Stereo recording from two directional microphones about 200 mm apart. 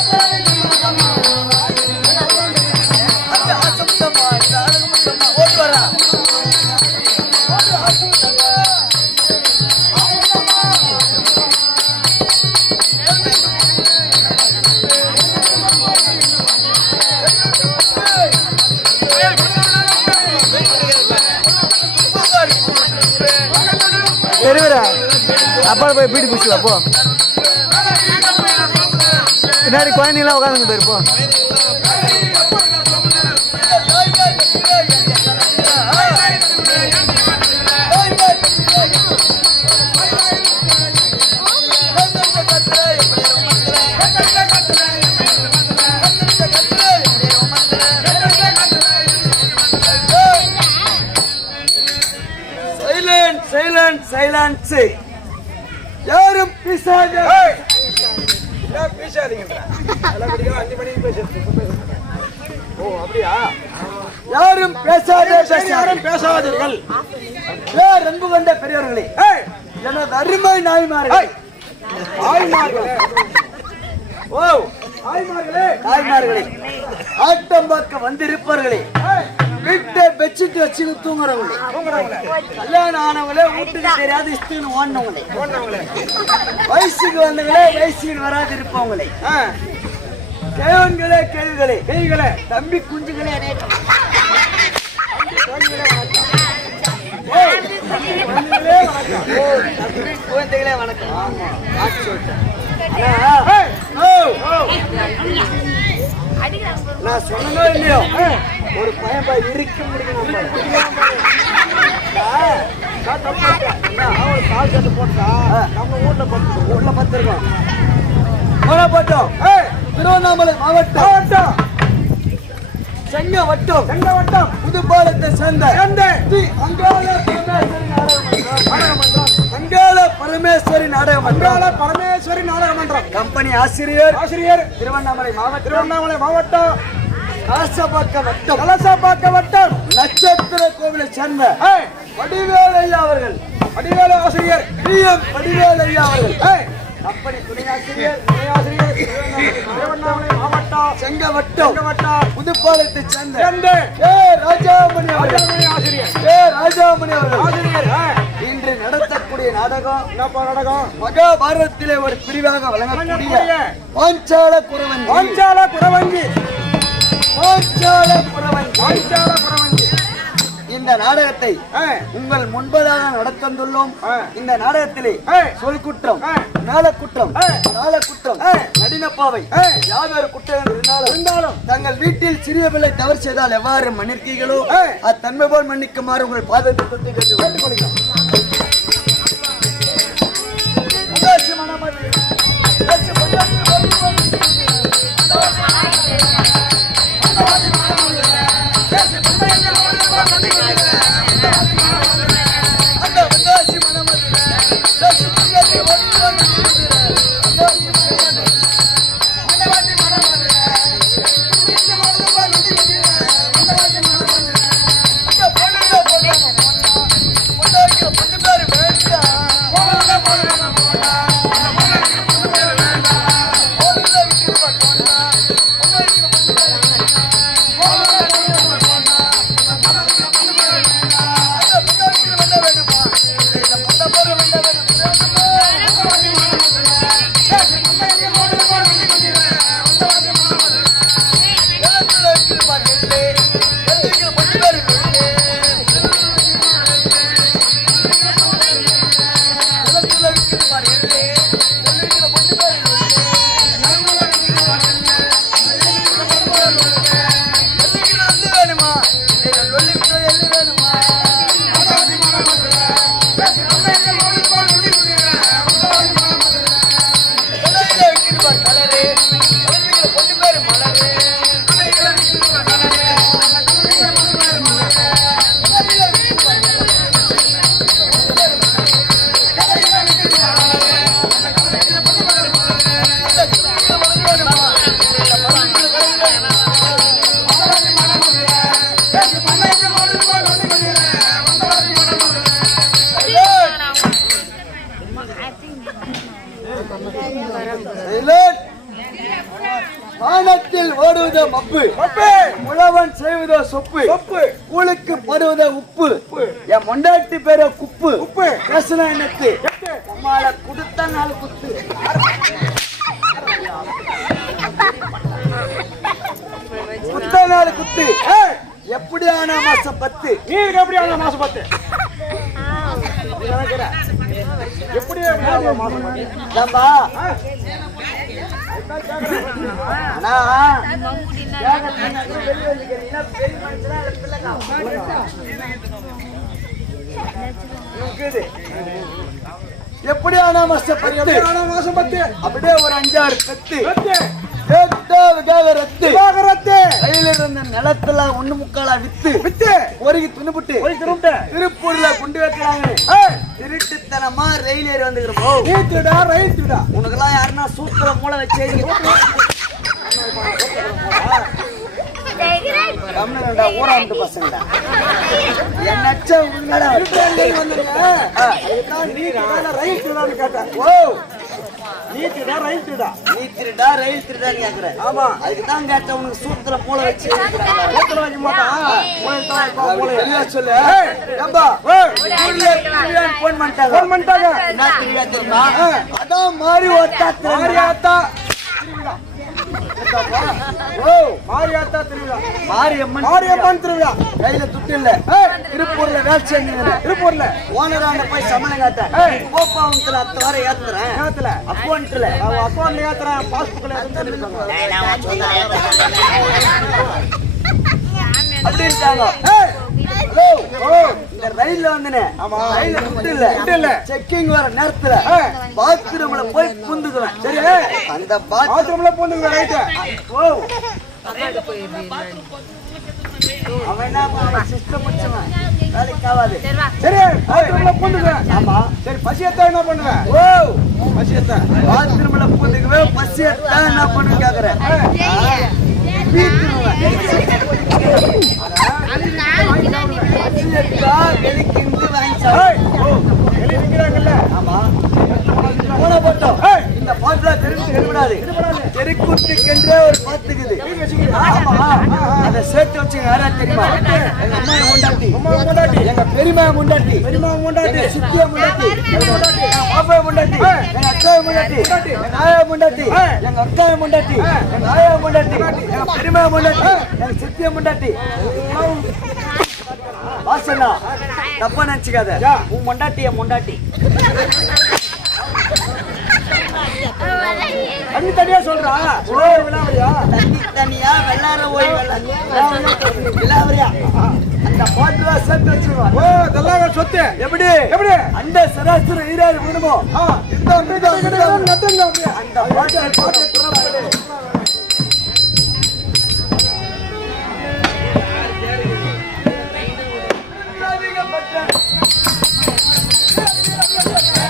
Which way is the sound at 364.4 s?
25° right (ahead or behind).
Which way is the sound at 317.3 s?
15° left (ahead or behind).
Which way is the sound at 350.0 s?
20° right (ahead or behind).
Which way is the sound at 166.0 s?
Centre (ahead or behind).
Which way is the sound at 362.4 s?
10° right (ahead or behind).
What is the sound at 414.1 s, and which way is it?
Speech, 20° left (ahead or behind).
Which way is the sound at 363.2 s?
20° left (ahead or behind).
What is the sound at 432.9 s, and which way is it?
Speech, 15° left (ahead or behind).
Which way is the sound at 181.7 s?
20° left (ahead or behind).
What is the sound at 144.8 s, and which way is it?
Speech, 15° left (ahead or behind).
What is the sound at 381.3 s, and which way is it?
Speech, 15° right (ahead or behind).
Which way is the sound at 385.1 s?
25° left (ahead or behind).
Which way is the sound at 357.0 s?
20° left (ahead or behind).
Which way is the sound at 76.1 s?
15° right (ahead or behind).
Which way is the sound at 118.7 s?
10° left (ahead or behind).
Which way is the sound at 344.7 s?
15° right (ahead or behind).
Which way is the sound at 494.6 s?
5° right (ahead or behind).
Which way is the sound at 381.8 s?
Centre (ahead or behind).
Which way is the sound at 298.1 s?
15° left (ahead or behind).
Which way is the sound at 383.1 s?
5° left (ahead or behind).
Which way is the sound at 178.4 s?
15° left (ahead or behind).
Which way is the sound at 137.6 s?
15° right (ahead or behind).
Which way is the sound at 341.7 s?
15° right (ahead or behind).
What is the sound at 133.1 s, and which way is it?
Speech, 15° left (ahead or behind).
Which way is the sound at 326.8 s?
20° left (ahead or behind).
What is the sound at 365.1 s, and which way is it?
Speech, 5° right (ahead or behind).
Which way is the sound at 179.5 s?
20° left (ahead or behind).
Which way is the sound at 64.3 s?
10° right (ahead or behind).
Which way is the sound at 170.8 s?
20° left (ahead or behind).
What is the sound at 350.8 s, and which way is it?
A man's voice, 5° left (ahead or behind).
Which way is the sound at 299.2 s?
55° right (ahead or behind).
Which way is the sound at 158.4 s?
20° left (ahead or behind).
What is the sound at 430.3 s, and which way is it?
Speech, 15° left (ahead or behind).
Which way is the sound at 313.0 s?
10° right (ahead or behind).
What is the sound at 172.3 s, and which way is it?
Speech, 20° left (ahead or behind).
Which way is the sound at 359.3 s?
15° right (ahead or behind).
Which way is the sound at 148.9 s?
60° left (ahead or behind).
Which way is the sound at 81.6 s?
15° right (ahead or behind).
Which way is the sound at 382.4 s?
5° right (ahead or behind).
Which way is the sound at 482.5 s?
5° right (ahead or behind).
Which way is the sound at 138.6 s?
15° left (ahead or behind).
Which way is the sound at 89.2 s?
5° right (ahead or behind).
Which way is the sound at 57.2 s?
5° right (ahead or behind).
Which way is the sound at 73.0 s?
10° right (ahead or behind).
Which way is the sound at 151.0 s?
15° right (ahead or behind).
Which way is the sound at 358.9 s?
30° right (ahead or behind).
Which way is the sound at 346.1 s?
15° left (ahead or behind).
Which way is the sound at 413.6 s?
Centre (ahead or behind).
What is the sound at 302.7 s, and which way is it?
A man's voice, 15° left (ahead or behind).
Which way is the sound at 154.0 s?
20° right (ahead or behind).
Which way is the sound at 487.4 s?
15° left (ahead or behind).